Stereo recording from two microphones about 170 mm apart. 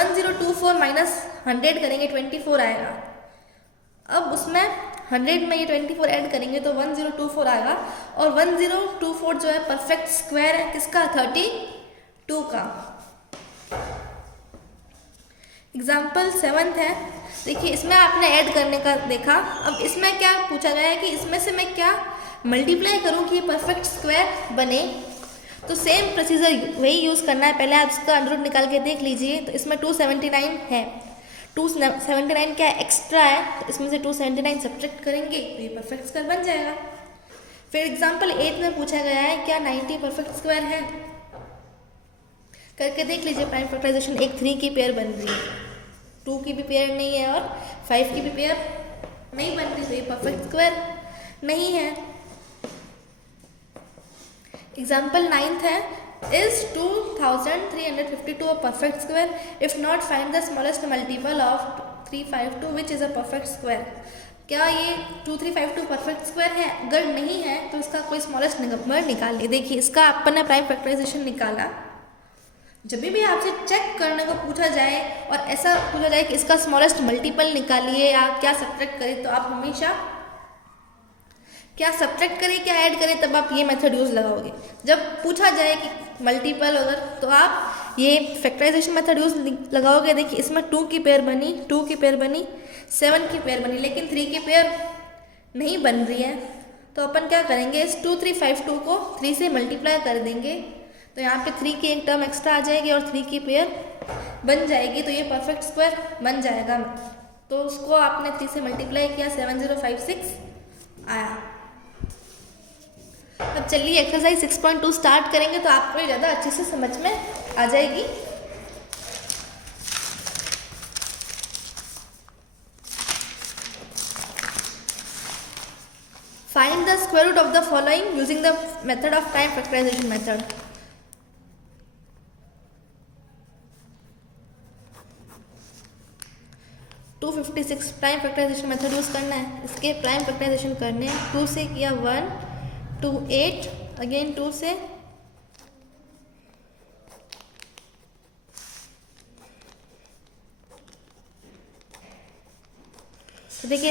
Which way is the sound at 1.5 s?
60° left (ahead or behind).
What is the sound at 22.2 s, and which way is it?
A woman's voice, 60° left (ahead or behind).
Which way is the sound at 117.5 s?
55° left (ahead or behind).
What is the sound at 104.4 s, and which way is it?
A woman's voice, 65° left (ahead or behind).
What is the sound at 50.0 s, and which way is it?
A woman's voice, 60° left (ahead or behind).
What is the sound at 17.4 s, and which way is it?
A woman's voice, 60° left (ahead or behind).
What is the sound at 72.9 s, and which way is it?
A woman's voice, 70° left (ahead or behind).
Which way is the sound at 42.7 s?
55° left (ahead or behind).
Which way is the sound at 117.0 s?
45° left (ahead or behind).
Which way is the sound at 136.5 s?
55° left (ahead or behind).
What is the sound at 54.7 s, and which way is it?
A woman's voice, 55° left (ahead or behind).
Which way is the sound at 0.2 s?
65° left (ahead or behind).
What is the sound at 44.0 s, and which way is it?
A woman's voice, 45° left (ahead or behind).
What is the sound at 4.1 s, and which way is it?
A woman's voice, 60° left (ahead or behind).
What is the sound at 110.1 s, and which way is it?
A woman's voice, 65° left (ahead or behind).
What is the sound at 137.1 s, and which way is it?
A woman's voice, 55° left (ahead or behind).